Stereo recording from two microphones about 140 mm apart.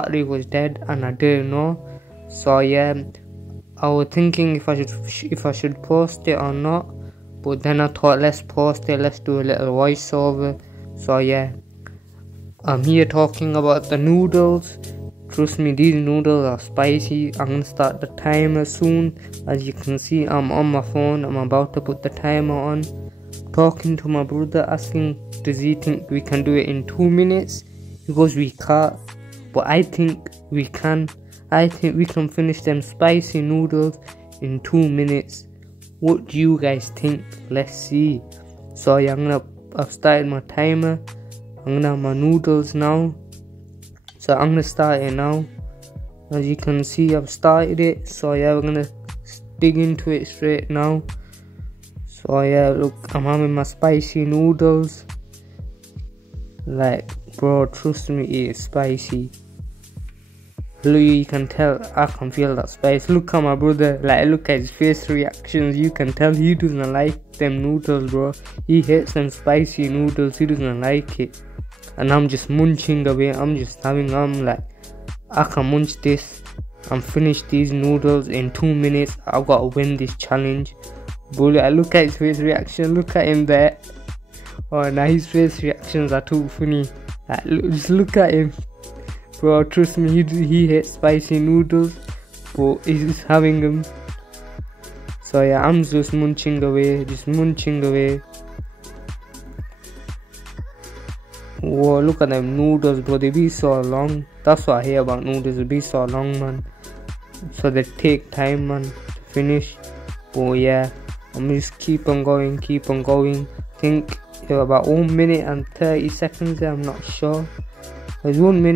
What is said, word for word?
Ali was dead, and I didn't know. So yeah, I was thinking if I should if I should post it or not, but then I thought let's post it, let's do a little voiceover. So yeah, I'm here talking about the noodles. Trust me, these noodles are spicy. I'm gonna start the timer soon. As you can see, I'm on my phone. I'm about to put the timer on. Talking to my brother, asking does he think we can do it in two minutes? He goes we can't, but I think we can. I think we can finish them spicy noodles in two minutes. What do you guys think? Let's see. So yeah, I'm gonna I've started my timer. I'm gonna have my noodles now. So I'm gonna start it now. As you can see, I've started it. So yeah, we're gonna dig into it straight now. So yeah, look, I'm having my spicy noodles. Like, bro, trust me, it is spicy. Look, you can tell, I can feel that spice. Look at my brother, like, look at his face reactions. You can tell he doesn't like them noodles, bro. He hates them spicy noodles, he doesn't like it. And I'm just munching away, I'm just having, I'm like, I can munch this and finish these noodles in two minutes. I've got to win this challenge. But look at his face reaction, look at him there. Oh, now his face reactions are too funny. Like, look, just look at him. Bro, trust me, he, he hates spicy noodles, but he's having them. So yeah, I'm just munching away, just munching away. Whoa, look at them noodles, bro, they be so long. That's what I hear about noodles, they be so long, man. So they take time, man, to finish. But yeah, I'm just keep on going, keep on going. I think yeah, about one minute and thirty seconds there, I'm not sure. There's one minute.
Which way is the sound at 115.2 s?
15° right (ahead or behind).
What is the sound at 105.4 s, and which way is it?
Speech, 15° right (ahead or behind).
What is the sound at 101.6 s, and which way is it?
Speech, 5° right (ahead or behind).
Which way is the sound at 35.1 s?
20° right (ahead or behind).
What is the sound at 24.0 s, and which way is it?
Speech, 10° right (ahead or behind).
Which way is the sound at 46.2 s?
10° right (ahead or behind).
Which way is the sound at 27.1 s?
25° right (ahead or behind).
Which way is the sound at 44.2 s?
15° right (ahead or behind).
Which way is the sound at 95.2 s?
15° right (ahead or behind).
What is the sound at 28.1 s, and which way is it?
Speech, 15° right (ahead or behind).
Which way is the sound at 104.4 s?
15° right (ahead or behind).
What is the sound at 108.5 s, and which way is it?
Speech, 5° right (ahead or behind).